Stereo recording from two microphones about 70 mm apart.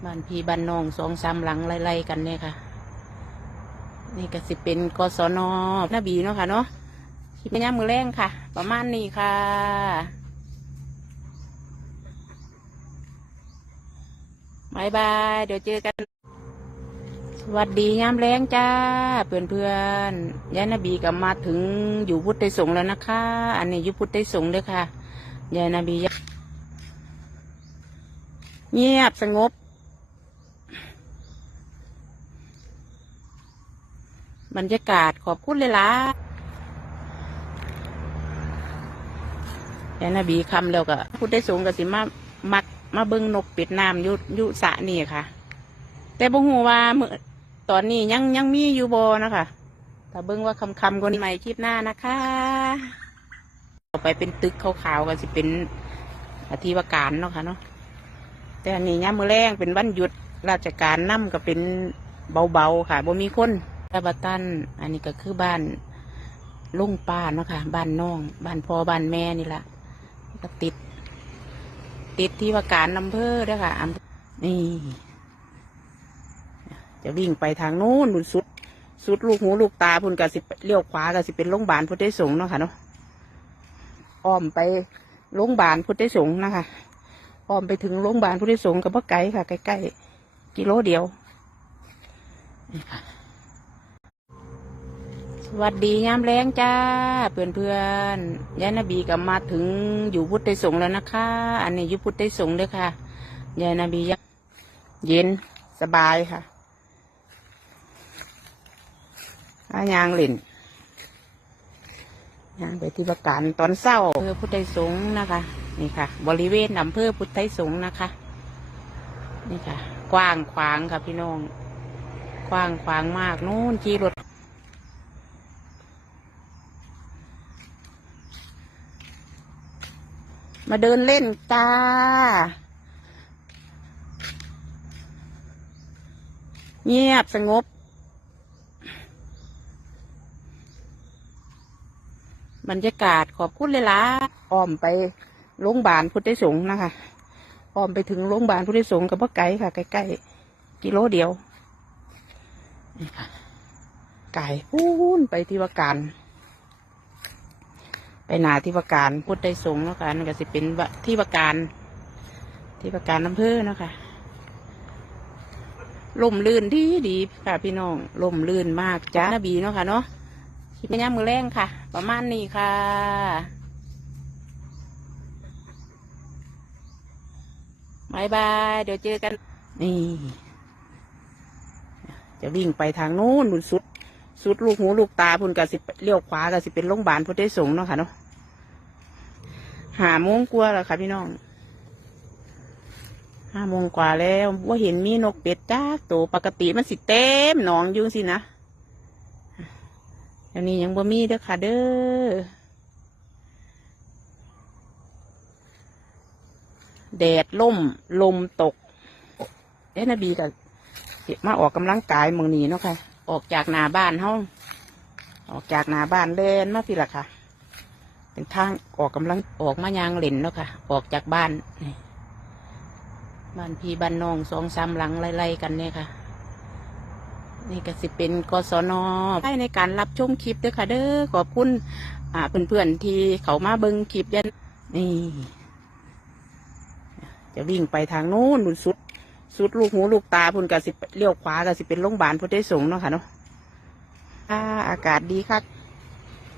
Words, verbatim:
บ้านพี่บ้านน้องสองสามหลังไล่ๆกันเนี่ยค่ะนี่ก็สิเป็นกศน.นาบีเนาะค่ะเนาะคลิปนี้มือแรงค่ะประมาณนี้ค่ะบายบายเดี๋ยวเจอกันสวัสดียามแรงจ้าเพื่อนเพื่อนยายนาบีก็มาถึงอยู่พุทธไทยสงฆ์แล้วนะคะอันนี้อยู่พุทธไทยสงฆ์ด้วยค่ะยายนาบีเงียบสงบบรรยากาศขอบคุณเลยล่ะยายนาบีคำแล้วก็พุทธไทยสงฆ์ก็สิมามักมาเบิ้งนกเป็ดน้ำยุยุสะนี่ค่ะแต่บ่ฮู้ว่าเมื่อตอนนี้ยังยังมีอยู่บ่นะคะถ้าเบิ้งว่าคำคำคนใหม่คลิปหน้านะคะต่อไปเป็นตึกขาวๆก็สิเป็นอธิวการเนาะค่ะเนาะแต่อันนี้ย่ามมื้อแรงเป็นวันหยุดราชการนำก็เป็นเบาๆค่ะบ่มีคนตาบตันอันนี้ก็คือบ้านลุงป้าเนาะค่ะบ้านน้องบ้านพ่อบ้านแม่นี่แหละก็ติดติดที่ว่าการอำเภอด้วยค่ะนี่จะวิ่งไปทางโน้นบุญสุดสุดลูกหูลูกตาพุ่นกับสิเลี้ยวขวากับสิเป็นโรงพยาบาลพุทธไทยสงฆ์เนาะค่ะเนาะอ้อมไปโรงพยาบาลพุทธไทยสงฆ์นะคะอ้อมไปถึงโรงพยาบาลพุทธไทยสงฆ์กับพ่อไก่ค่ะใกล้ๆกิโลเดียวนี่ค่ะสวัสดียามแรงจ้าเพื่อนเพื่อนยายนาบีก็มาถึงอยู่พุทธไทยสงฆ์แล้วนะคะอันนี้อยู่พุทธไทยสงฆ์ด้วยค่ะยายนาบีเย็นสบายค่ะอายางเล่นยางไปที่ประการตอนเศร้าอำเภอพุทธไทยสงฆ์นะคะนี่ค่ะบริเวณอำเภอพุทธไทยสงฆ์นะคะนี่ค่ะกว้างขวางค่ะพี่น้องกว้างขวางมากนู่นขี่รถมาเดินเล่นจ้าเงียบสงบบรรยากาศขอบคุณเลยล่ะอ้อมไปโรงพยาบาลพุทธไทยสงฆ์นะคะอ้อมไปถึงโรงพยาบาลพุทธไทยสงฆ์กับพ่อไก่ค่ะใกล้ๆกิโลเดียวนี่ค่ะไก่พูนไปที่ว่าการไปหนาที่ว่าการพุทธไทยสงฆ์เนาะค่ะนั่นก็สิเป็นที่ว่าการที่ว่าการอำเภอเนาะค่ะล่มลื่นดีดีค่ะพี่น้องล่มลื่นมากจ้านาบีเนาะค่ะเนาะคลิปนี้มือแรงค่ะประมาณนี้ค่ะบายบายเดี๋ยวเจอกันนี่จะวิ่งไปทางโน้นบุญสุดสุดลูกหูลูกตาพุ่นกับสิเลี้ยวขวากับสิเป็นโรงพยาบาลพุทธไทยสงฆ์เนาะค่ะเนาะห้าโมงกว่าแล้วค่ะพี่น้องห้าโมงกว่าแล้วว่าเห็นมีนกเป็ดจ้าตัวปกติมันสิเต็มหนองยุ่งสินะเดี๋ยวนี้ยังบ่มีเด้อค่ะเด้อแดดล่มลมตกเอ๊ะนาบีกับมาออกกำลังกายมึงนี้เนาะค่ะออกจากหน้าบ้านห้องออกจากหน้าบ้านเล่นมาสิล่ะค่ะเป็นทางออกกำลังออกมายางเล่นเนาะค่ะออกจากบ้านบ้านพี่บ้านน้องสองสามหลังไล่ๆกันเนี่ยค่ะนี่ก็สิเป็นกศน.ให้ในการรับชมคลิปด้วยค่ะเด้อขอบคุณอ่าเพื่อนๆที่เขามาเบิ้งคลิปยันนี่จะวิ่งไปทางโน้นบุญสุดสุดลูกหูลูกตาพุ่นกับสิเลี้ยวขวากับสิเป็นโรงพยาบาลพุทธไทยสงฆ์เนาะค่ะเนาะอากาศดีครับ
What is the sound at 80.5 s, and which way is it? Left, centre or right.
Speech, left.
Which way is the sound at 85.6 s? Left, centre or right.
Left.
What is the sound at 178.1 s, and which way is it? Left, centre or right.
A man's voice, centre.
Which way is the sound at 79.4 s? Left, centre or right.
Left.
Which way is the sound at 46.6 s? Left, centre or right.
Centre.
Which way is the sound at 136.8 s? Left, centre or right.
Left.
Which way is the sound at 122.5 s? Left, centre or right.
Centre.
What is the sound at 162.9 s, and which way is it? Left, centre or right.
A man's voice, centre.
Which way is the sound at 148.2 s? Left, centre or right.
Left.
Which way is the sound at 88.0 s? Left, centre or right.
Left.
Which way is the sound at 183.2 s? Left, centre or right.
Left.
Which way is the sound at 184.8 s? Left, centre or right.
Left.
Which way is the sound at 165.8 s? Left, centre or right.
Centre.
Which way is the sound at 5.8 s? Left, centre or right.
Centre.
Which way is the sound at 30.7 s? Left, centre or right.
Centre.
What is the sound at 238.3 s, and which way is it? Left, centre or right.
Speech, left.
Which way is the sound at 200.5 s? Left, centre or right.
Centre.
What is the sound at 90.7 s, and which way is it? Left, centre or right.
A man's voice, centre.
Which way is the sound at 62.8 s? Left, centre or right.
Centre.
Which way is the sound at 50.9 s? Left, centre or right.
Left.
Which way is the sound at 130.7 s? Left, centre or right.
Left.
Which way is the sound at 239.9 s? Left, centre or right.
Left.